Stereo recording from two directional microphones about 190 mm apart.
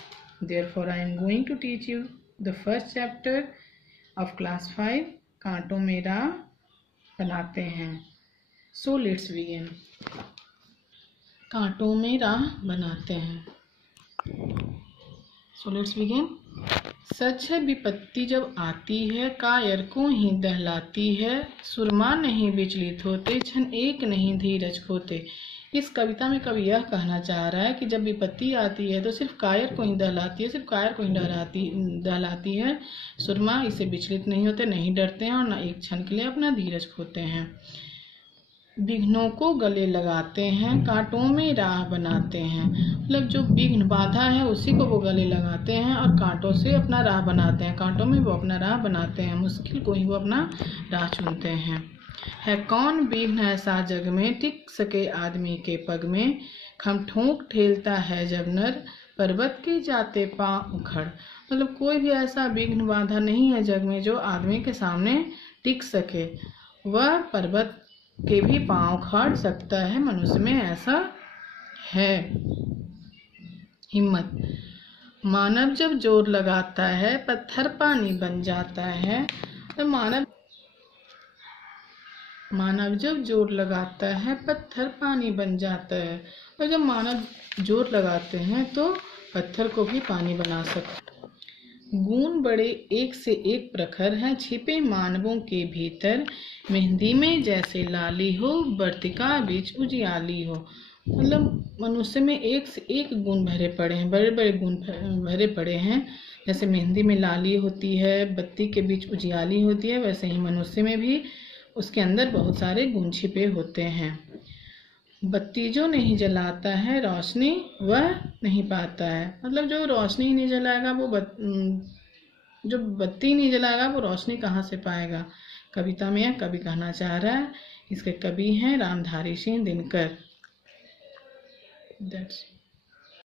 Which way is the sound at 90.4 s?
40° right (ahead or behind).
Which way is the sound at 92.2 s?
25° right (ahead or behind).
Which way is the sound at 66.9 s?
20° right (ahead or behind).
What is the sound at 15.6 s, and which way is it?
A woman's voice, 25° right (ahead or behind).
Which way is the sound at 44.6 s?
30° right (ahead or behind).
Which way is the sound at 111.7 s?
25° right (ahead or behind).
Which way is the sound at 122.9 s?
25° right (ahead or behind).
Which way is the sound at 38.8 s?
25° right (ahead or behind).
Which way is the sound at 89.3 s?
20° right (ahead or behind).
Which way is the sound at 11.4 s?
25° right (ahead or behind).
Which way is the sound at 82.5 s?
25° right (ahead or behind).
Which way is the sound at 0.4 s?
10° right (ahead or behind).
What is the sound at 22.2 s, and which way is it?
A woman's voice, 25° right (ahead or behind).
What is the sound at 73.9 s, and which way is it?
A woman's voice, 20° right (ahead or behind).